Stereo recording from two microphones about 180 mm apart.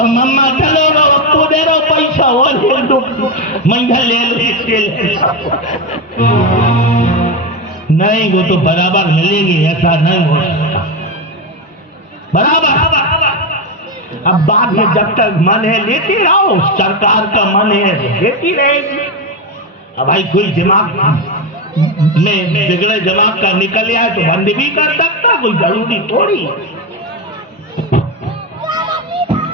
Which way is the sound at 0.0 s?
45° left (ahead or behind).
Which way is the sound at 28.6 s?
25° right (ahead or behind).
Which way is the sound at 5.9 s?
45° left (ahead or behind).